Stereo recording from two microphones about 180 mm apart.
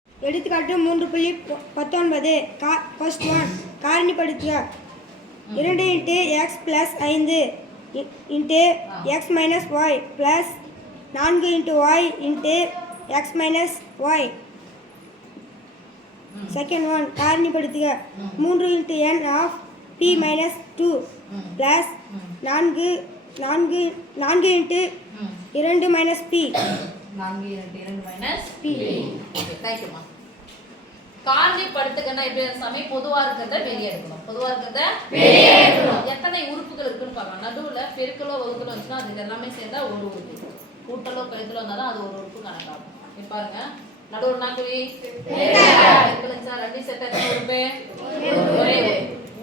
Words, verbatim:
எடுத்துக்காட்டு மூன்று புள்ளி பத்தொன்பது கா ஃபர்ஸ்ட் ஒன் காரணிப்படுத்துக. இரண்டு இன்ட்டு எக்ஸ் ப்ளஸ் ஐந்து into X minus Y plus நான்கு into Y into X minus Y. Second one காரணிப்படுத்துக. மூன்று into n of B minus two plus நான்கு நான்கு நான்கு இன்ட்டு இரண்டு மைனஸ் பி நான்கு இன்ட்டு இரண்டு minus B. Okay thank you மா. காரணிப்படுத்துகன்னா எப்படி சாமி? பொதுவா இருக்கிறத வெளியே எடுக்கணும். பொதுவா இருக்கிறத வெளியே எடுக்கணும். எத்தனை உறுப்புகள் இருக்குன்னு பார்க்கணும். நடுவுல பெருக்கலோ வகுக்கலோ வந்துச்சுன்னா அது எல்லாமே சேர்ந்தா ஒரு உறுப்பு. கூட்டலோ கழித்தலோ இருந்தால் அது ஒரு உறுப்பு கணக்காகும். இப்போ பாருங்க நடுவுல நாக்குவி பெருக்கல் ரெண்டு சேர்த்தா எத்தனை உறுப்பு? ஒரே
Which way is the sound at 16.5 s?
35° left (ahead or behind).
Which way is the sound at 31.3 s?
25° left (ahead or behind).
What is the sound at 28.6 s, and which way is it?
A woman's voice, 40° left (ahead or behind).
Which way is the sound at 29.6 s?
15° left (ahead or behind).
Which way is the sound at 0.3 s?
45° left (ahead or behind).